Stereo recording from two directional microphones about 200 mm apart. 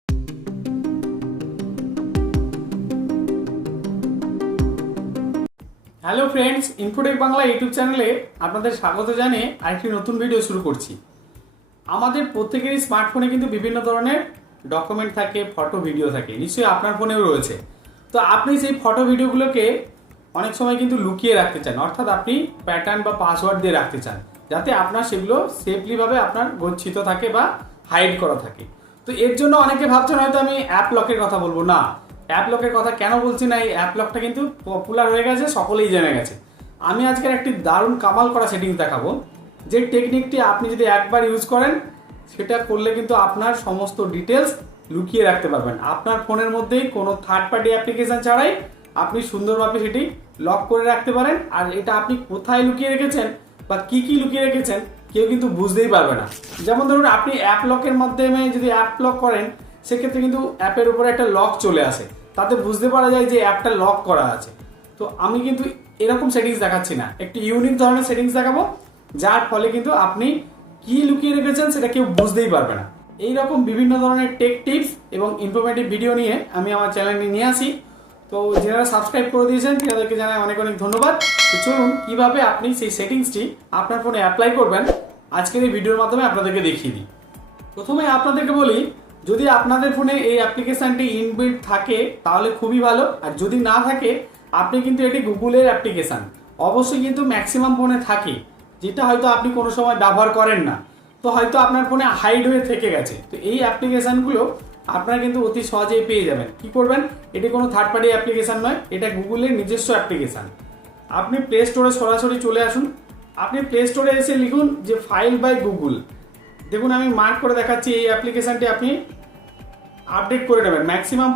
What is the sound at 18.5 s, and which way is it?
Speech, 25° left (ahead or behind).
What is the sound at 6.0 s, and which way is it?
Speech, 25° left (ahead or behind).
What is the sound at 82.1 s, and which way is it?
Speech, 25° left (ahead or behind).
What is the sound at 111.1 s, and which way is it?
Speech, 25° left (ahead or behind).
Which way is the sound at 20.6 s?
25° left (ahead or behind).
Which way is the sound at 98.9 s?
25° left (ahead or behind).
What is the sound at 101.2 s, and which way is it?
Speech, 25° left (ahead or behind).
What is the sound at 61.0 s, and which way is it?
A man's voice, 25° left (ahead or behind).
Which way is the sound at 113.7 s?
25° left (ahead or behind).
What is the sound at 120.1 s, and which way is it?
Speech, 25° left (ahead or behind).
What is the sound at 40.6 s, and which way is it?
Speech, 25° left (ahead or behind).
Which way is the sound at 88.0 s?
25° left (ahead or behind).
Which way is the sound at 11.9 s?
25° left (ahead or behind).